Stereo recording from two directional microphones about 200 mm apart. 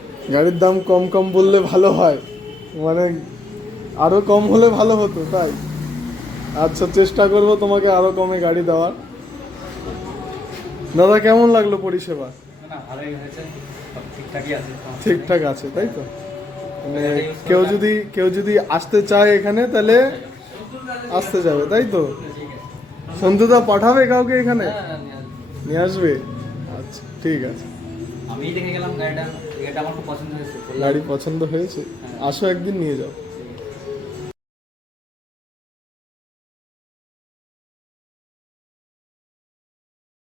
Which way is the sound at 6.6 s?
15° right (ahead or behind).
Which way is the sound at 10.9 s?
15° right (ahead or behind).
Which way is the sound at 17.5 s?
15° right (ahead or behind).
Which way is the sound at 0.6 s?
15° right (ahead or behind).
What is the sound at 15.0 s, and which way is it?
Speech, 15° right (ahead or behind).